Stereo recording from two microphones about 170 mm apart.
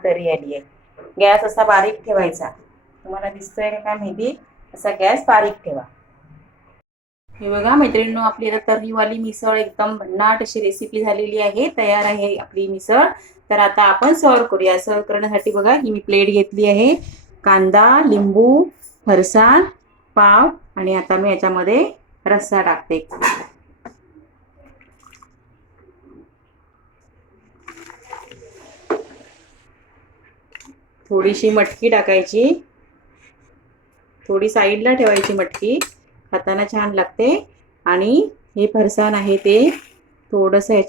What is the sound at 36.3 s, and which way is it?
Speech, 55° right (ahead or behind).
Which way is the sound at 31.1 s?
45° right (ahead or behind).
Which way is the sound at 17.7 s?
45° right (ahead or behind).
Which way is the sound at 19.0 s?
45° right (ahead or behind).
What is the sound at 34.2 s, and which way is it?
Speech, 50° right (ahead or behind).